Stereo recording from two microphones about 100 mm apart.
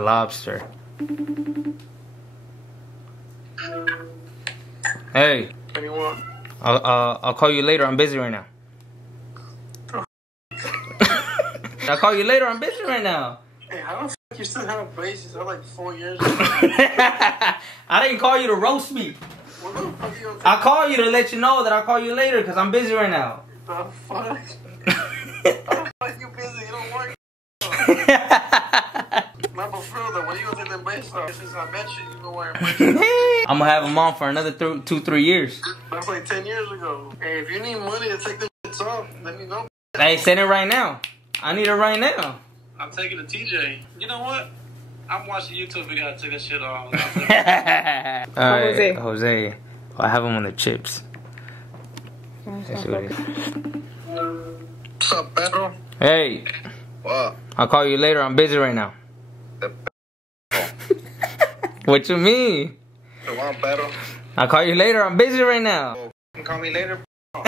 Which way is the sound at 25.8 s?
15° right (ahead or behind).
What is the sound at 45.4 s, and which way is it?
Speech, 10° right (ahead or behind).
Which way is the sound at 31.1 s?
5° right (ahead or behind).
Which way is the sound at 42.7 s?
15° right (ahead or behind).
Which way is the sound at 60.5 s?
Centre (ahead or behind).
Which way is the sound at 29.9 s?
15° right (ahead or behind).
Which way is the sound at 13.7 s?
15° right (ahead or behind).